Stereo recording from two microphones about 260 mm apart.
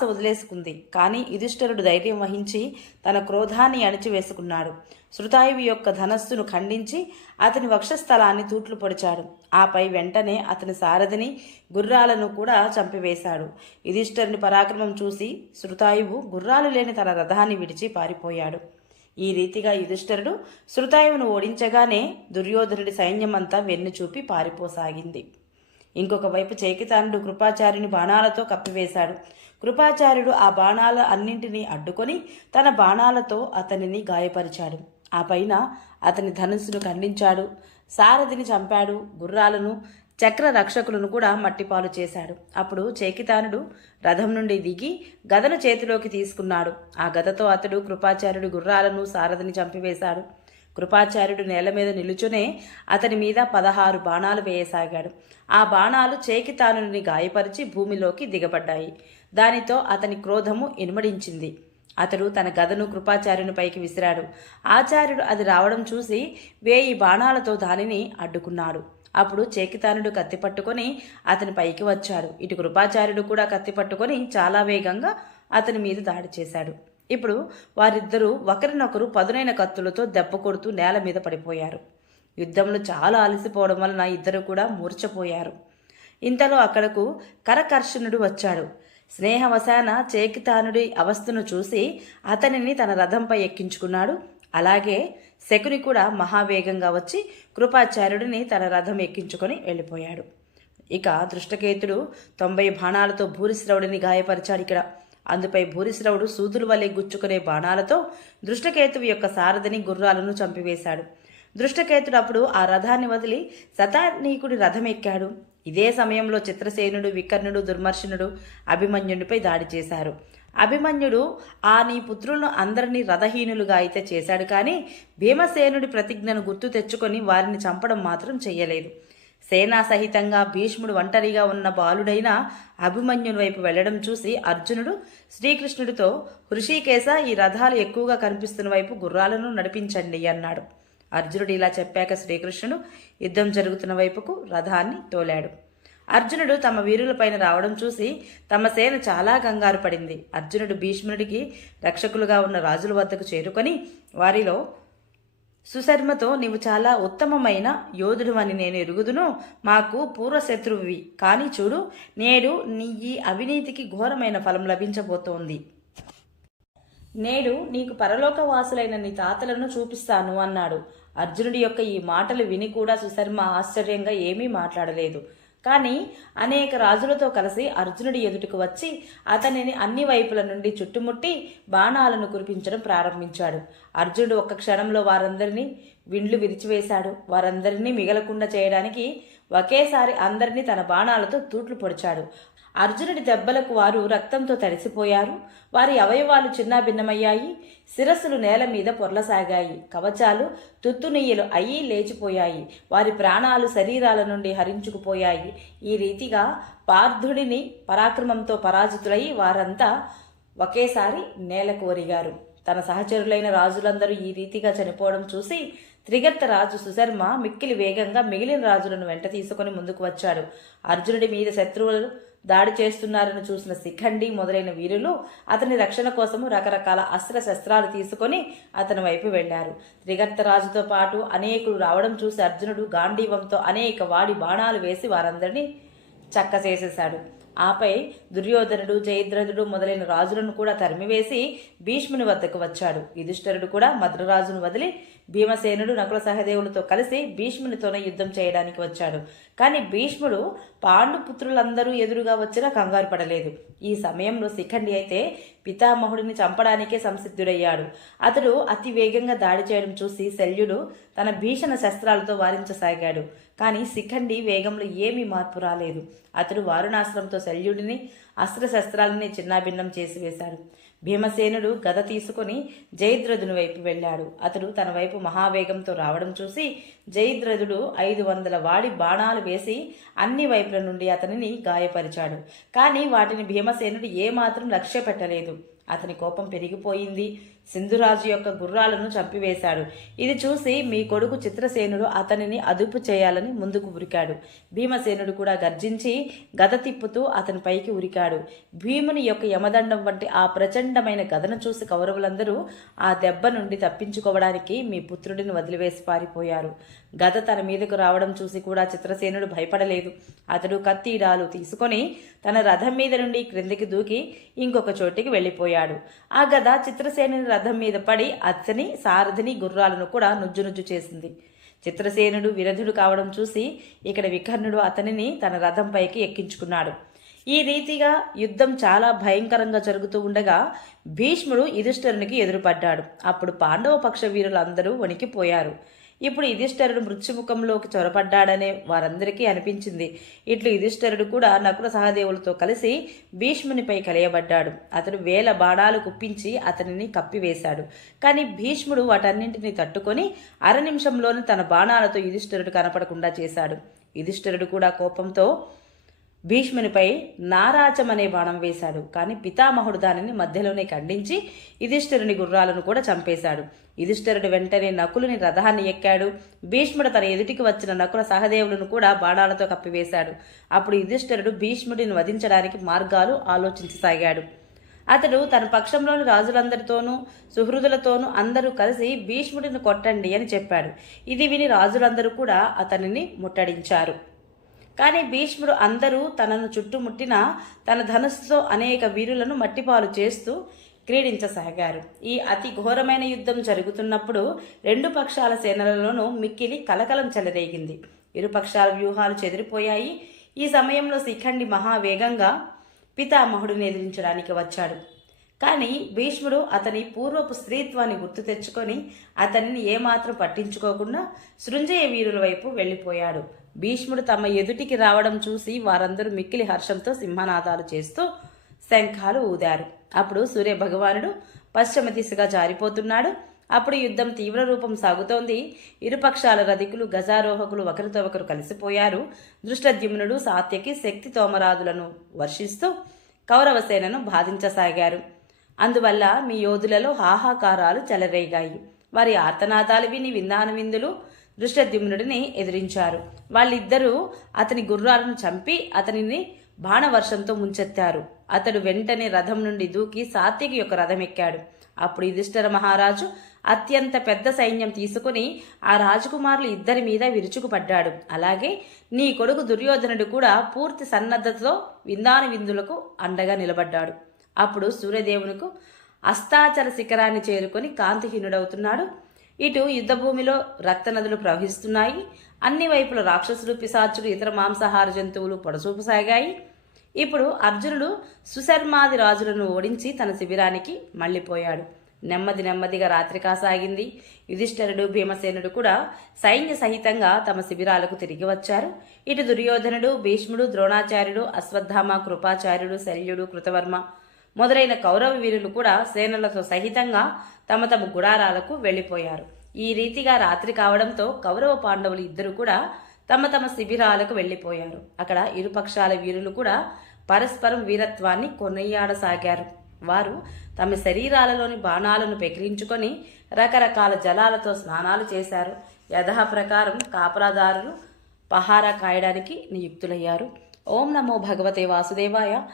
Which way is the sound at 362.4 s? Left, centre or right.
Left.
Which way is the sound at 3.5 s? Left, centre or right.
Left.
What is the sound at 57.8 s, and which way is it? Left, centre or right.
Speech, left.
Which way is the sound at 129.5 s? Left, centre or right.
Left.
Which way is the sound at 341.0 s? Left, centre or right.
Left.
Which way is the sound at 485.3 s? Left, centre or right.
Left.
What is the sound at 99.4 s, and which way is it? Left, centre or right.
Speech, left.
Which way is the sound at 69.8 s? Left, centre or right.
Left.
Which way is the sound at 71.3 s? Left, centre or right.
Left.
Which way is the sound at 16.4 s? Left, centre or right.
Left.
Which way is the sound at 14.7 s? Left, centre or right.
Left.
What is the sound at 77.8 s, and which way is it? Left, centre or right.
Speech, left.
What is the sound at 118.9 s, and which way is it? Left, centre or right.
A woman's voice, left.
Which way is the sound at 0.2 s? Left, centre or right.
Left.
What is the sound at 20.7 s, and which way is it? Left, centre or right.
A woman's voice, left.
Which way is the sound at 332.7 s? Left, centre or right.
Left.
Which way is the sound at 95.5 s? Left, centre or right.
Left.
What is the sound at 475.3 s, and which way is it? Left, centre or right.
A woman's voice, left.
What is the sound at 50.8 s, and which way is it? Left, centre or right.
A woman's voice, left.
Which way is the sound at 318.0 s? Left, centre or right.
Left.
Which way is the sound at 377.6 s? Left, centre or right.
Left.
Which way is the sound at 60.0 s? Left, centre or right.
Left.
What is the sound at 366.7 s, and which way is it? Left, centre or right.
A woman's voice, left.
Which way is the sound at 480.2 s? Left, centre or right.
Left.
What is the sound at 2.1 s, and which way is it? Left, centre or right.
Speech, left.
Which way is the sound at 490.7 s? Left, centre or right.
Left.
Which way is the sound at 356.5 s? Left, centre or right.
Left.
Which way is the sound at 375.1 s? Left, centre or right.
Left.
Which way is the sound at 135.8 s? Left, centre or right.
Left.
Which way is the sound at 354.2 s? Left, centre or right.
Left.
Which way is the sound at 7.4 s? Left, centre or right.
Left.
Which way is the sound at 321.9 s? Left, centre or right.
Left.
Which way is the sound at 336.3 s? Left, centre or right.
Left.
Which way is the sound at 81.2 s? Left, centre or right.
Left.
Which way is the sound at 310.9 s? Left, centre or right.
Left.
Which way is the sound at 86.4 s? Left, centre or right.
Left.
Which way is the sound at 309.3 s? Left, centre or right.
Left.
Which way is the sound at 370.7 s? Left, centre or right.
Left.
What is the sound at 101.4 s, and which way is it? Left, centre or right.
Speech, left.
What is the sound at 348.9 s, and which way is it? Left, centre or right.
A woman's voice, left.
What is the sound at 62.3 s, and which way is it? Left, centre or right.
A woman's voice, left.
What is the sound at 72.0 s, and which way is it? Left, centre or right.
Speech, centre.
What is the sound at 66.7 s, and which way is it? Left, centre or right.
A woman's voice, left.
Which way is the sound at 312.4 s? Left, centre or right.
Left.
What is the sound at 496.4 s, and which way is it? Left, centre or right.
A woman's voice, left.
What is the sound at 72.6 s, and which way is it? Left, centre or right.
Speech, left.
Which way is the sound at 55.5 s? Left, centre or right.
Left.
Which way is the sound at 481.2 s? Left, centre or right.
Left.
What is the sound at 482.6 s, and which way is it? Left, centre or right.
A woman's voice, left.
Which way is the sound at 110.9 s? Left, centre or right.
Left.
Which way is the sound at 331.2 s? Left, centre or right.
Left.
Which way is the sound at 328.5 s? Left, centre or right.
Left.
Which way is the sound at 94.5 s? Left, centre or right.
Left.